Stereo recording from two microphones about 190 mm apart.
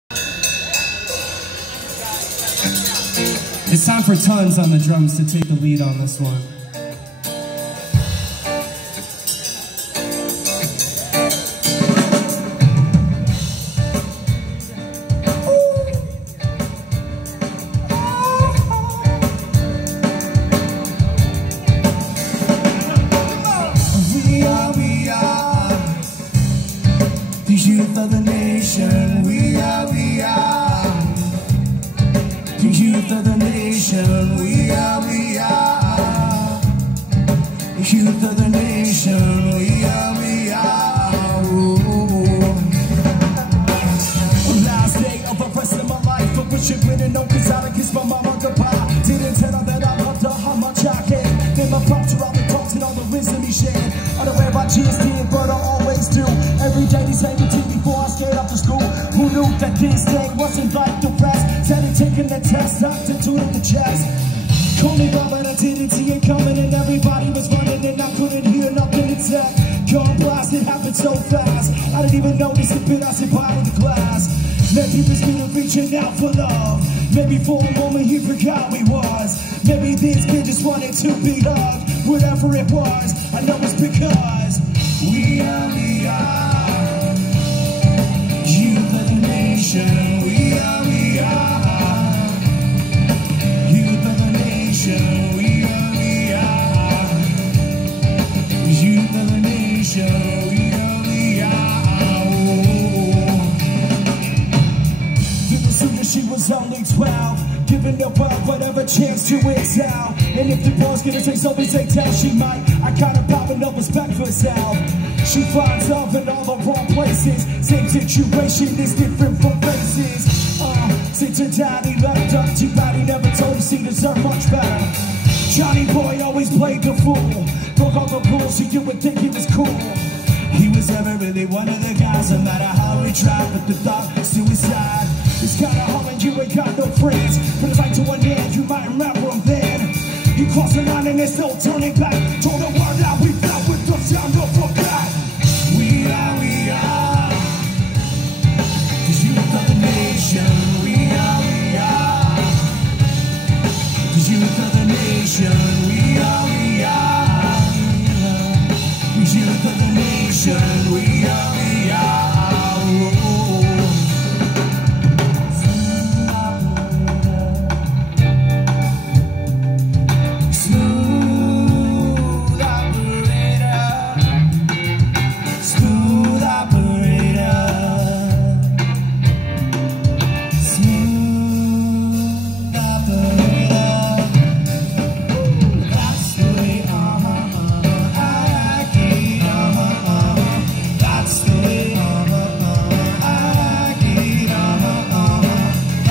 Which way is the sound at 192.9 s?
40° right (ahead or behind).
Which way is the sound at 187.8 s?
45° right (ahead or behind).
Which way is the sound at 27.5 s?
45° right (ahead or behind).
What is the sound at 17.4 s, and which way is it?
Music, 40° right (ahead or behind).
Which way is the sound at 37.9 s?
45° right (ahead or behind).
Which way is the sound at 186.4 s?
45° right (ahead or behind).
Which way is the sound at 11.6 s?
40° right (ahead or behind).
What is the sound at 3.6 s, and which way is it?
Speech, 45° right (ahead or behind).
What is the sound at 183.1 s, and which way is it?
Music, 40° right (ahead or behind).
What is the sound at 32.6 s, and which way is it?
Music, 45° right (ahead or behind).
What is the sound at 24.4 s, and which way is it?
Music, 40° right (ahead or behind).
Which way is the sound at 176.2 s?
40° right (ahead or behind).